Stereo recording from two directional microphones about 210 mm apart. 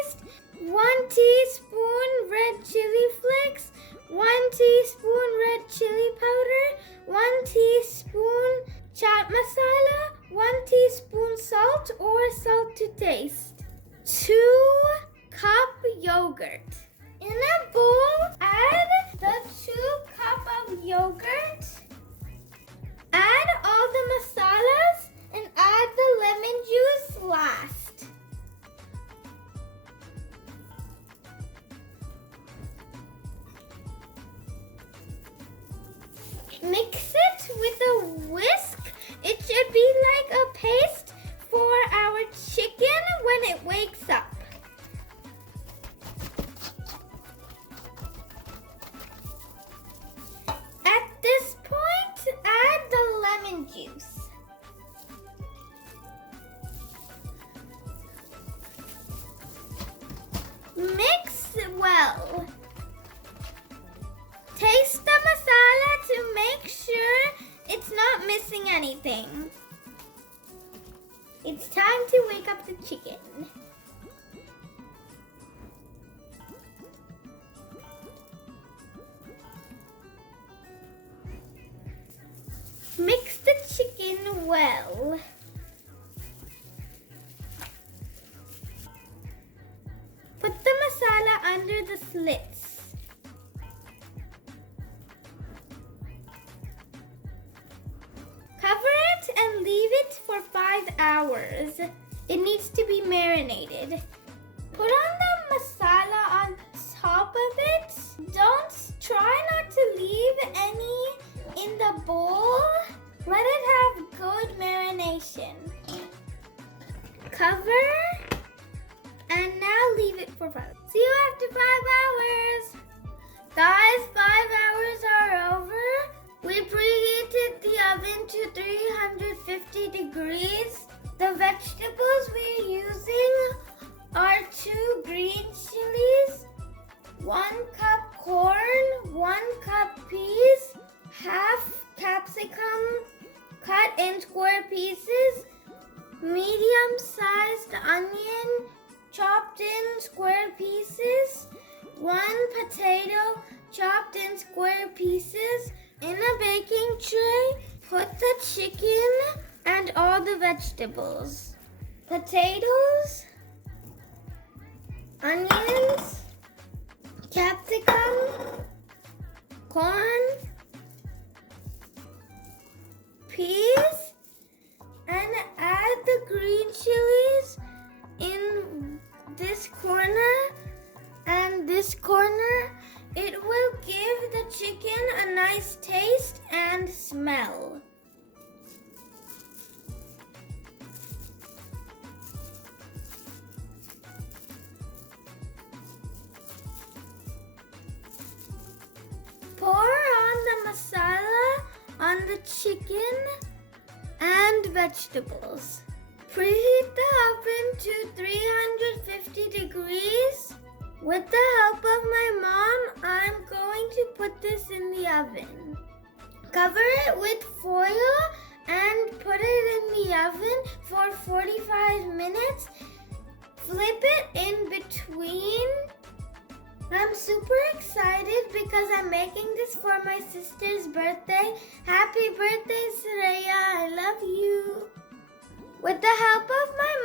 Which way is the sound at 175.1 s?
55° right (ahead or behind).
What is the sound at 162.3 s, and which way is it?
A child's voice, 40° right (ahead or behind).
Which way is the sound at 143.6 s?
50° right (ahead or behind).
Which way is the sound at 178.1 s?
55° right (ahead or behind).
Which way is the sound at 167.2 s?
55° right (ahead or behind).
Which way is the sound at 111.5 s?
55° right (ahead or behind).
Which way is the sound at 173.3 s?
55° right (ahead or behind).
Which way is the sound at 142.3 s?
55° right (ahead or behind).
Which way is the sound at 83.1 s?
55° right (ahead or behind).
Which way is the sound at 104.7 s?
50° right (ahead or behind).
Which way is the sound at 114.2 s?
55° right (ahead or behind).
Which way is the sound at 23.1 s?
55° right (ahead or behind).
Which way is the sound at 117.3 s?
50° right (ahead or behind).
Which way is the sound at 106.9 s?
55° right (ahead or behind).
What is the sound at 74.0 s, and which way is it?
Music, 5° right (ahead or behind).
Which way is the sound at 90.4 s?
55° right (ahead or behind).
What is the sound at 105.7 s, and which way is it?
Child singing, 55° right (ahead or behind).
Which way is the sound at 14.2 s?
55° right (ahead or behind).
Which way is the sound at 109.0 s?
55° right (ahead or behind).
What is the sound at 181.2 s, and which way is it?
A child's voice, 40° right (ahead or behind).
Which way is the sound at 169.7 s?
55° right (ahead or behind).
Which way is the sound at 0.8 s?
55° right (ahead or behind).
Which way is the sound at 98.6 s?
60° right (ahead or behind).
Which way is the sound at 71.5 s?
55° right (ahead or behind).